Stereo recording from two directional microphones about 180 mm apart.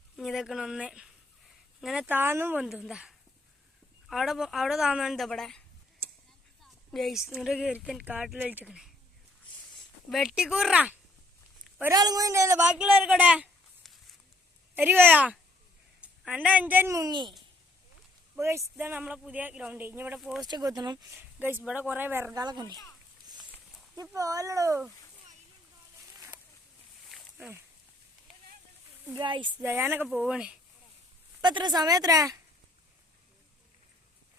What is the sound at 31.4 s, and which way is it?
Speech, 25° right (ahead or behind).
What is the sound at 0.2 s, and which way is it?
Speech, centre (ahead or behind).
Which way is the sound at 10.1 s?
Centre (ahead or behind).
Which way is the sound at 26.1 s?
15° right (ahead or behind).